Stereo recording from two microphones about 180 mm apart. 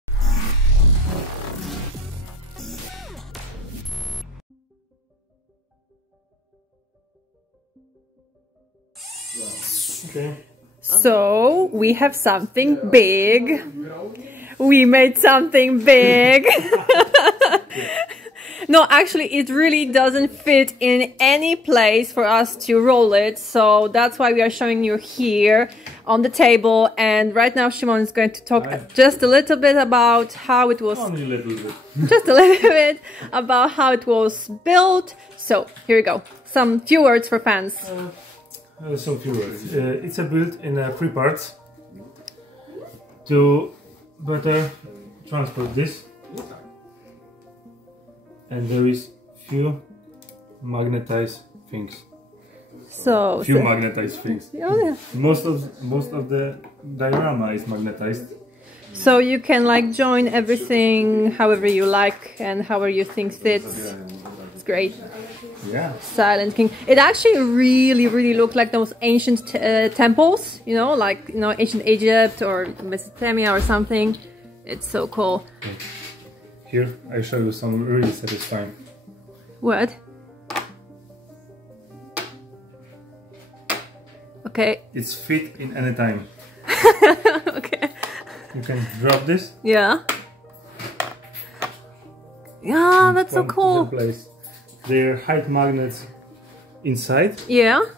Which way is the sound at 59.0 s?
5° right (ahead or behind).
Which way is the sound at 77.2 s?
65° right (ahead or behind).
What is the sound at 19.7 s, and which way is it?
Speech, centre (ahead or behind).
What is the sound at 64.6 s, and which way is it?
A woman's voice, 5° right (ahead or behind).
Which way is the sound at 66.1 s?
Centre (ahead or behind).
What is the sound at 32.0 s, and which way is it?
A woman's voice, 5° right (ahead or behind).